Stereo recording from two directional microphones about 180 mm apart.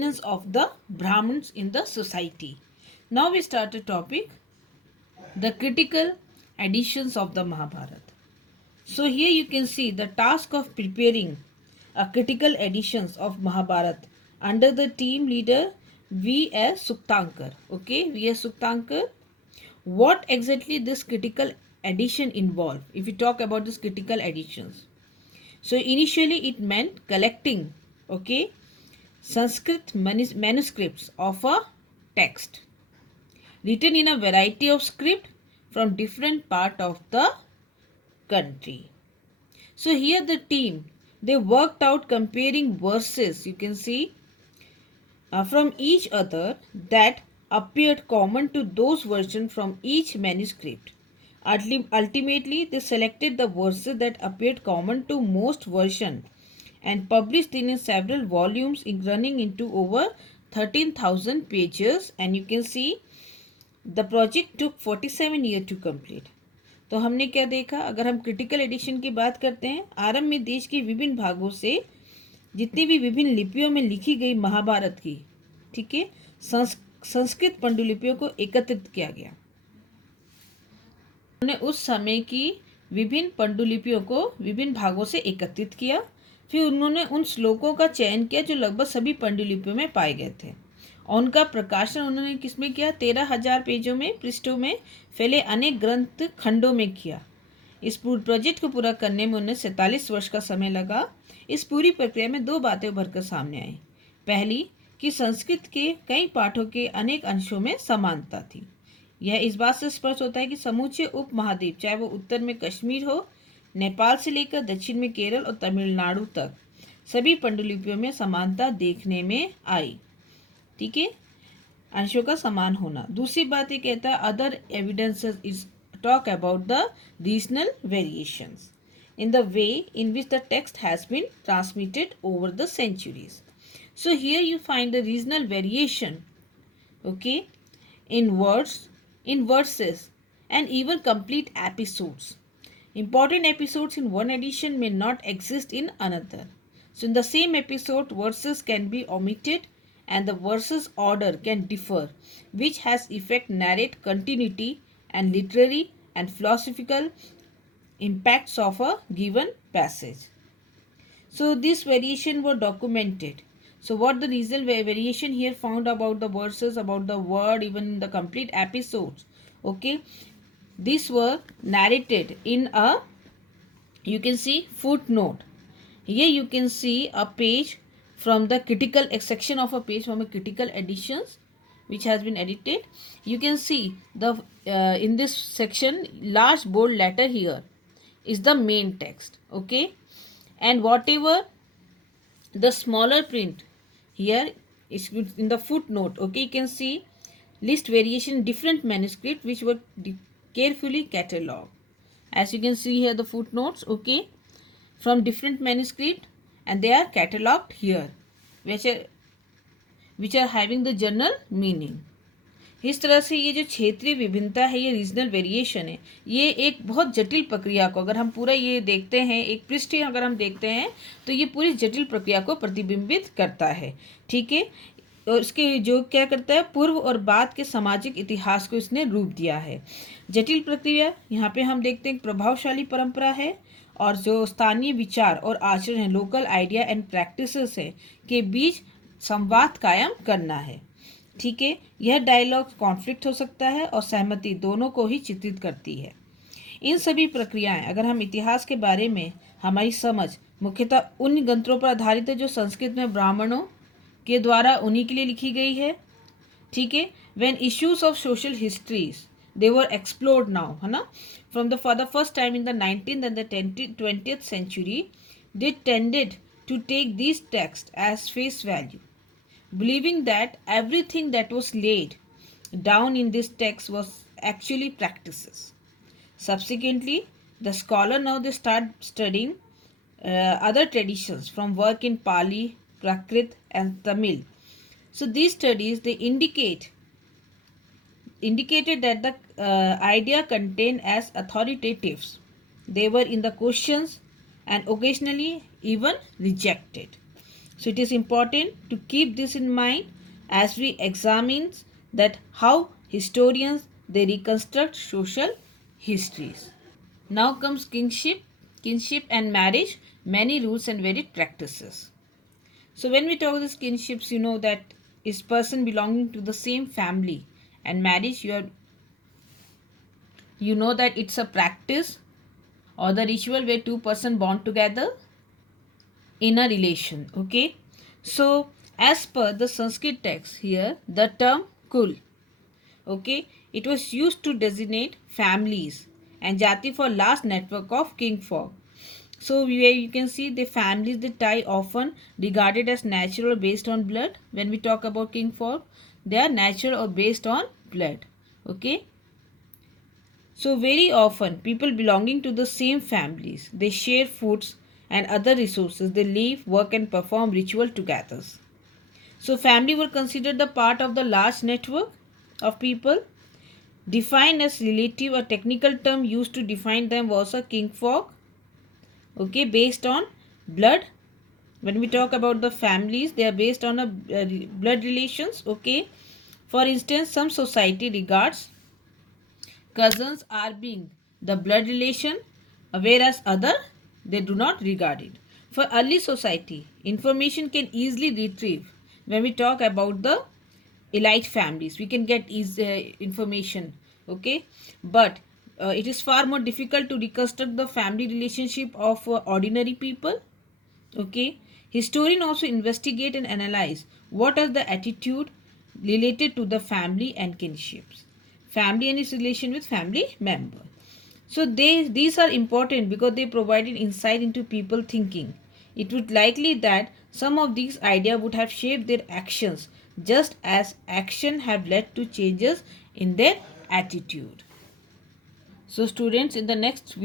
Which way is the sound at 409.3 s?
40° left (ahead or behind).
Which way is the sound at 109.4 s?
40° left (ahead or behind).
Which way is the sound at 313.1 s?
35° left (ahead or behind).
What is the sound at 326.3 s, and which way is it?
Speech, 30° left (ahead or behind).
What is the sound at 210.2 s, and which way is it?
A woman's voice, 30° left (ahead or behind).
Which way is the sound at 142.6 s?
40° left (ahead or behind).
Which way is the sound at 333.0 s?
35° left (ahead or behind).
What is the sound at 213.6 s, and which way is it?
A woman's voice, 40° left (ahead or behind).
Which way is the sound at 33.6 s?
35° left (ahead or behind).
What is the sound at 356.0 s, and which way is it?
Speech, 35° left (ahead or behind).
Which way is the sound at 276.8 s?
40° left (ahead or behind).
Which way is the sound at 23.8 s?
35° left (ahead or behind).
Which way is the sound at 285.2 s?
35° left (ahead or behind).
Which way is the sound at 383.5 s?
35° left (ahead or behind).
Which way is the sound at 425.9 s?
30° left (ahead or behind).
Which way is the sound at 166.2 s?
35° left (ahead or behind).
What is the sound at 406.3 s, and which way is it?
Speech, 35° left (ahead or behind).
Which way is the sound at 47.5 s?
40° left (ahead or behind).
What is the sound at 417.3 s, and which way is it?
Speech, 40° left (ahead or behind).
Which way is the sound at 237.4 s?
40° left (ahead or behind).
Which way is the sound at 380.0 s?
30° left (ahead or behind).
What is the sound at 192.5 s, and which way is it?
Speech, 35° left (ahead or behind).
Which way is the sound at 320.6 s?
30° left (ahead or behind).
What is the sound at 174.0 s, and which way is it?
A woman's voice, 35° left (ahead or behind).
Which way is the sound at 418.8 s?
40° left (ahead or behind).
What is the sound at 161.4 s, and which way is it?
Speech, 40° left (ahead or behind).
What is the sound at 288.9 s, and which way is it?
Speech, 35° left (ahead or behind).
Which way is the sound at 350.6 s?
35° left (ahead or behind).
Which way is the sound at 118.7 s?
40° left (ahead or behind).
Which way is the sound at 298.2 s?
40° left (ahead or behind).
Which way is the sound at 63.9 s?
40° left (ahead or behind).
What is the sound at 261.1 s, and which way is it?
Speech, 35° left (ahead or behind).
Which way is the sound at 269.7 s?
35° left (ahead or behind).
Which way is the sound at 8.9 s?
40° left (ahead or behind).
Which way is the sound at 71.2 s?
40° left (ahead or behind).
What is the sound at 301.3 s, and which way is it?
Speech, 40° left (ahead or behind).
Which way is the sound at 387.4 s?
35° left (ahead or behind).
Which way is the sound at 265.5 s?
35° left (ahead or behind).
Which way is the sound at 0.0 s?
40° left (ahead or behind).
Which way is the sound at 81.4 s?
35° left (ahead or behind).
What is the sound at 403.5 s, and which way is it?
Speech, 35° left (ahead or behind).